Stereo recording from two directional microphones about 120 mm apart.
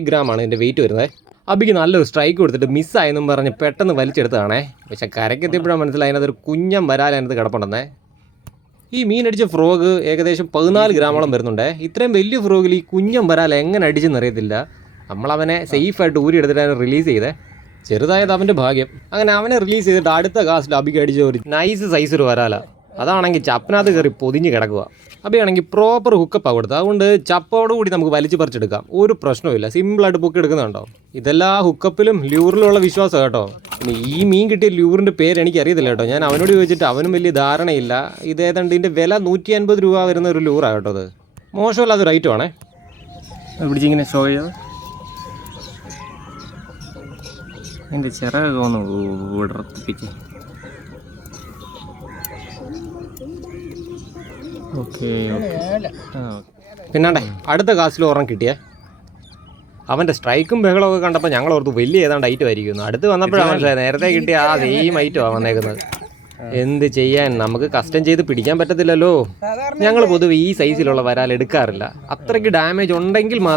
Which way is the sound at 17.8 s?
35° right (ahead or behind).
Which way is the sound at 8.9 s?
30° right (ahead or behind).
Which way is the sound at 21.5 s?
20° right (ahead or behind).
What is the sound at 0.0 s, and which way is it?
Speech, 35° right (ahead or behind).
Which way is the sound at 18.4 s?
35° right (ahead or behind).